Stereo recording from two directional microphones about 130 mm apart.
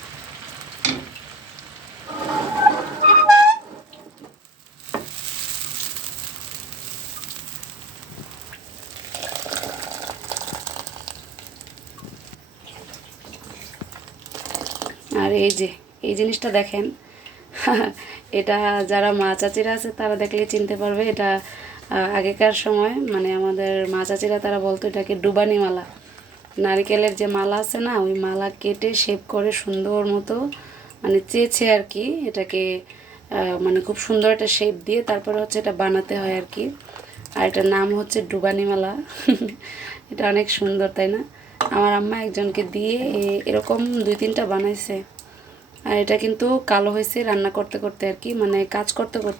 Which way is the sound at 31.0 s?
15° right (ahead or behind).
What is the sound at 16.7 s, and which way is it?
Speech, 5° right (ahead or behind).